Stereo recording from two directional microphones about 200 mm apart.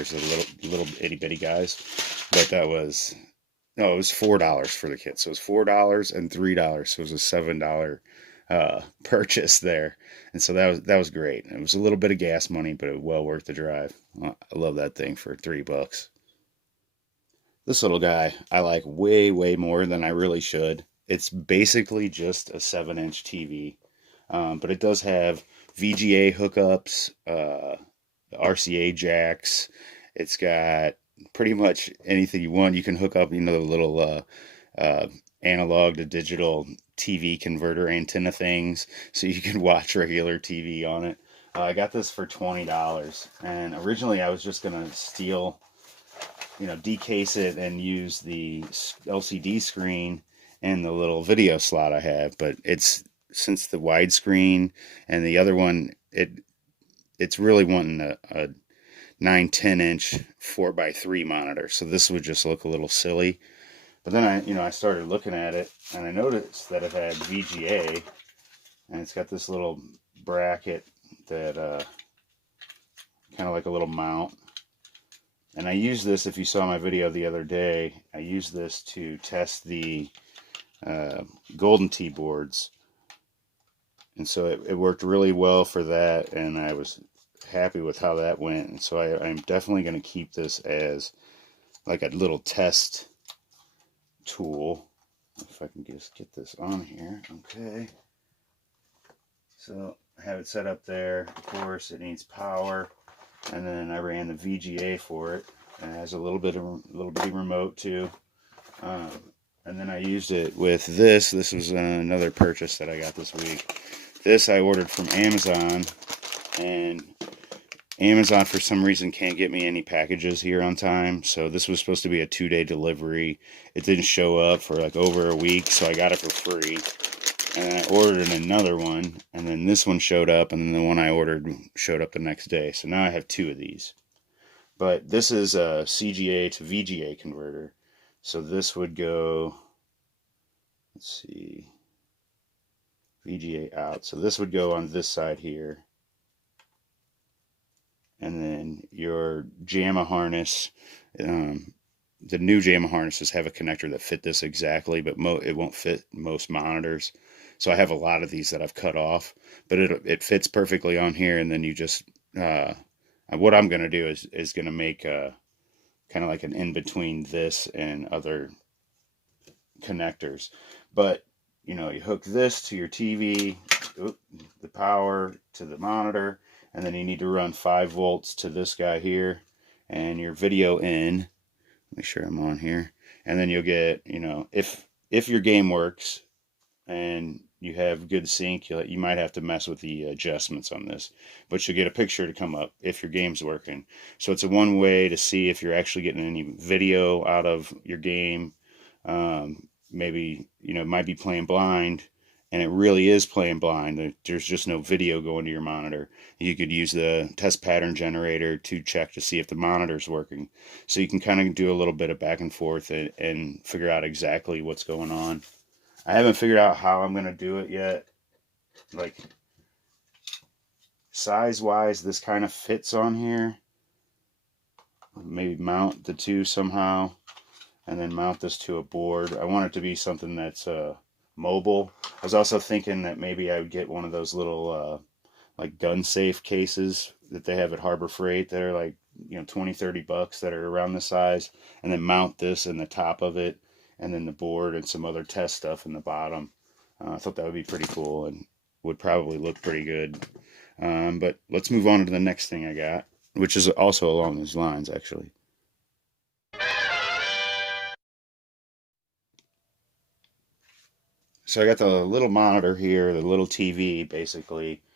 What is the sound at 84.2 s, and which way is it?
Speech, 45° right (ahead or behind).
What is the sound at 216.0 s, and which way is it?
Speech, 35° right (ahead or behind).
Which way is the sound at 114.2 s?
50° right (ahead or behind).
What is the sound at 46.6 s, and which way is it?
Speech, 30° right (ahead or behind).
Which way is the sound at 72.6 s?
15° right (ahead or behind).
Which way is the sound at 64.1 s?
30° right (ahead or behind).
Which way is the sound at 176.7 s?
20° right (ahead or behind).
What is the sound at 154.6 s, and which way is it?
Speech, 50° right (ahead or behind).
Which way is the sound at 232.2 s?
15° right (ahead or behind).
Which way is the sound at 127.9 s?
45° right (ahead or behind).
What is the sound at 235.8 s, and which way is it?
Speech, 30° right (ahead or behind).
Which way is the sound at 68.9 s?
25° right (ahead or behind).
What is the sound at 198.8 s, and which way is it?
Speech, 40° right (ahead or behind).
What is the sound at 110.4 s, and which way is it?
Speech, 40° right (ahead or behind).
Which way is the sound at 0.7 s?
50° right (ahead or behind).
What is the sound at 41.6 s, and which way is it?
Speech, 30° right (ahead or behind).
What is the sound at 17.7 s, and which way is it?
Speech, 25° right (ahead or behind).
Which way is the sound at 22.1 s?
45° right (ahead or behind).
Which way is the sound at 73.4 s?
30° right (ahead or behind).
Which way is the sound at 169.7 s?
35° right (ahead or behind).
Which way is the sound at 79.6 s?
30° right (ahead or behind).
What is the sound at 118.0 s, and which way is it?
Speech, 45° right (ahead or behind).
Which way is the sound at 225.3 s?
30° right (ahead or behind).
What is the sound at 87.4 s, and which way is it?
Speech, 45° right (ahead or behind).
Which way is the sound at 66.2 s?
30° right (ahead or behind).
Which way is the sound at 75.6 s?
30° right (ahead or behind).